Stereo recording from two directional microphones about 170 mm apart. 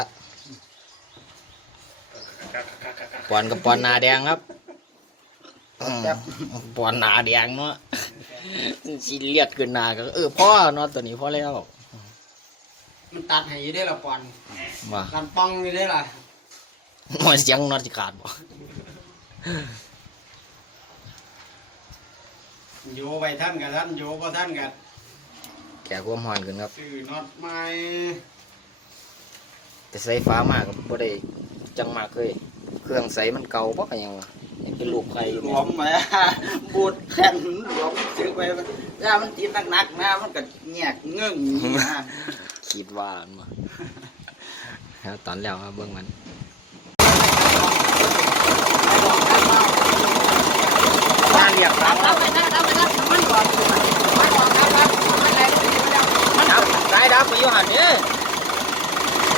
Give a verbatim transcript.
ปอนกับปอนนาแดงครับปอนนาแดงเนาะสีเลียดขึ้นนาก็เออพ่อเนาะตัวนี้พ่อแล้วมันตัดให้ได้ละปอนกันป้องได้ละมันเสียงนอนจิขาดบ่โยไปท่านกับท่านโยพอท่านกันแก่ความหอนขึ้นครับซื้อนอดไม้แต่ใส่ฟ้ามากก็บ่ได้จังมากเลยเครื่องใส่มันเก่าเพราะอะไรยังยังเป็นลูกไข่หลวมมาบูดแข็งหลวมซื้อไปถ้ามันตีหนักๆนะมันก็แงกเงื่อนคิดว่ามาแล้วตอนแล้วครับเบื้องมันบ้านเรียบครับครับไปครับครับไปครับมันก่อนมันก่อนครับครับมันแรงมันดับสายดับไปอยู่หันเนี่ย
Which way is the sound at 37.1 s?
25° left (ahead or behind).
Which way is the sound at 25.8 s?
20° left (ahead or behind).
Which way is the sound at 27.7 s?
65° left (ahead or behind).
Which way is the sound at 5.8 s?
20° left (ahead or behind).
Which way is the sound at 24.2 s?
60° left (ahead or behind).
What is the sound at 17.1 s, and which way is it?
Speech, 25° left (ahead or behind).